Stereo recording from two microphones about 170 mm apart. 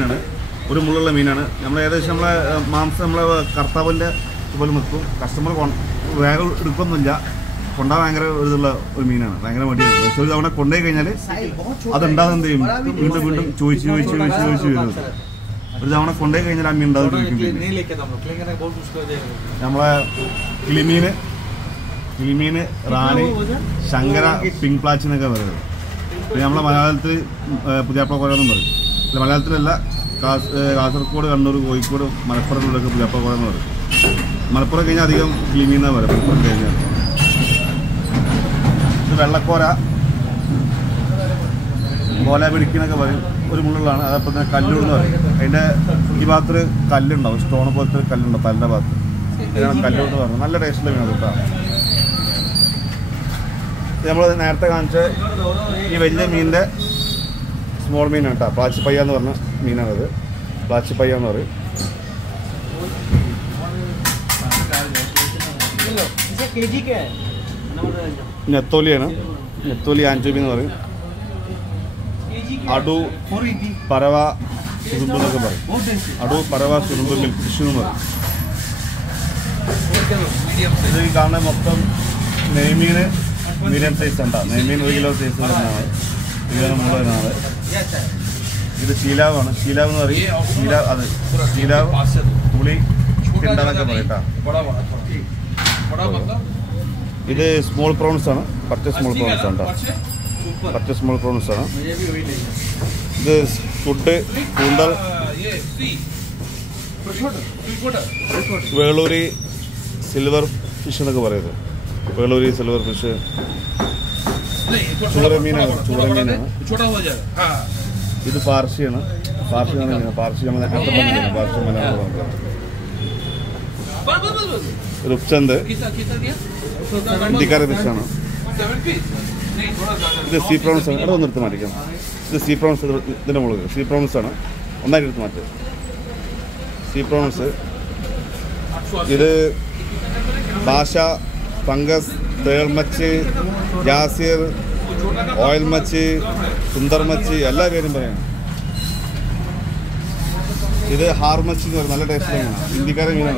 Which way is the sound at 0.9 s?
Centre (ahead or behind).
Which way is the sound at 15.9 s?
15° right (ahead or behind).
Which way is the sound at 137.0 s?
5° right (ahead or behind).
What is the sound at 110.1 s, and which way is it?
Speech, centre (ahead or behind).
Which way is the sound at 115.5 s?
55° right (ahead or behind).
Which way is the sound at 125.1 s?
10° right (ahead or behind).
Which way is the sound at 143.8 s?
Centre (ahead or behind).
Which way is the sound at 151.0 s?
5° right (ahead or behind).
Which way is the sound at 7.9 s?
5° right (ahead or behind).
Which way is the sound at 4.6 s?
15° right (ahead or behind).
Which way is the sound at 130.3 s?
10° right (ahead or behind).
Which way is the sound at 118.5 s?
5° right (ahead or behind).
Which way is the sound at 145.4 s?
5° left (ahead or behind).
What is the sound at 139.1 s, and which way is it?
Speech, 5° left (ahead or behind).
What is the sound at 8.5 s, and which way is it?
A man's voice, 15° right (ahead or behind).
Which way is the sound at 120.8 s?
65° right (ahead or behind).